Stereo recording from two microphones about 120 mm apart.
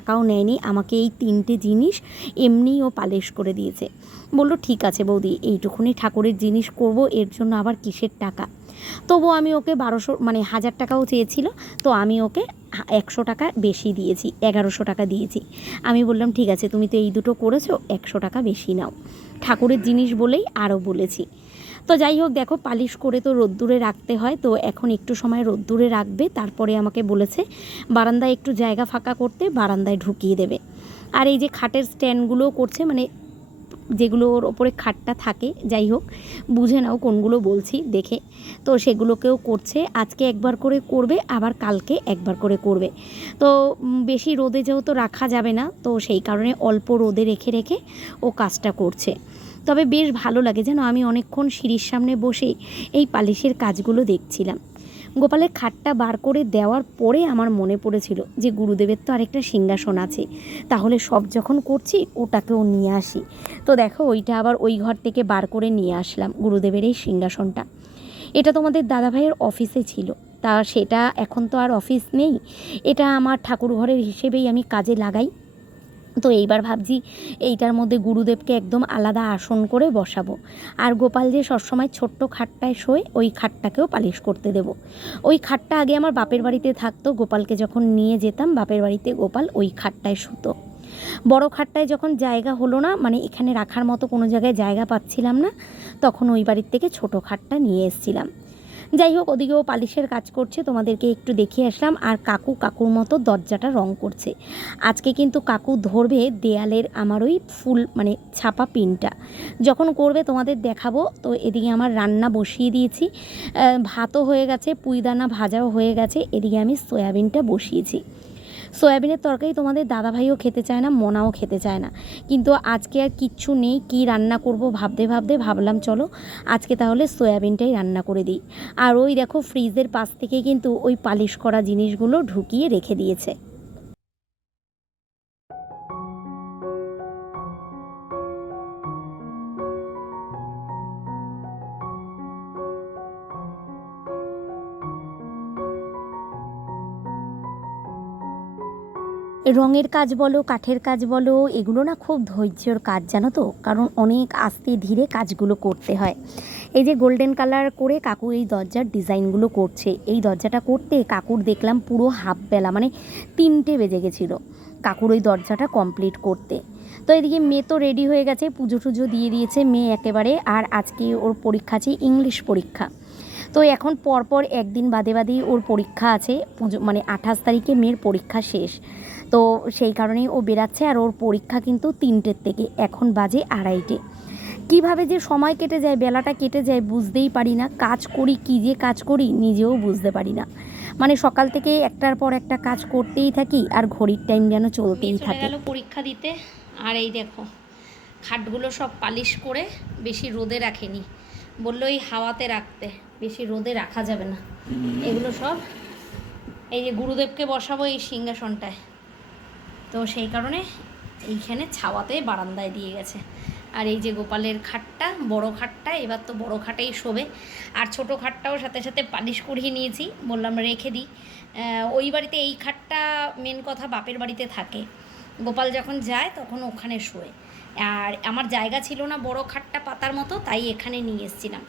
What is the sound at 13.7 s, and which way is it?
Speech, 55° left (ahead or behind).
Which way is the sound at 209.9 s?
10° right (ahead or behind).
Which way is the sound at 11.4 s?
10° right (ahead or behind).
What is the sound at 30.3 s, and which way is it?
A woman's voice, 50° left (ahead or behind).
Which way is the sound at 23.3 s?
5° right (ahead or behind).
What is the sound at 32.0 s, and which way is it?
A woman's voice, 10° right (ahead or behind).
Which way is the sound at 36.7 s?
15° right (ahead or behind).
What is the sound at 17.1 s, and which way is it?
A woman's voice, 10° right (ahead or behind).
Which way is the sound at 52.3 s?
60° left (ahead or behind).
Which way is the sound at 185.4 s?
15° right (ahead or behind).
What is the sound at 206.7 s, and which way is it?
A woman's voice, centre (ahead or behind).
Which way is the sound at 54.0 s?
55° left (ahead or behind).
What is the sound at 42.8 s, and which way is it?
Speech, 55° left (ahead or behind).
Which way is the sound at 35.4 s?
45° left (ahead or behind).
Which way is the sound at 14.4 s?
10° right (ahead or behind).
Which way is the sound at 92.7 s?
10° right (ahead or behind).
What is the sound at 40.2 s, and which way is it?
A woman's voice, 10° right (ahead or behind).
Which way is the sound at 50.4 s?
55° left (ahead or behind).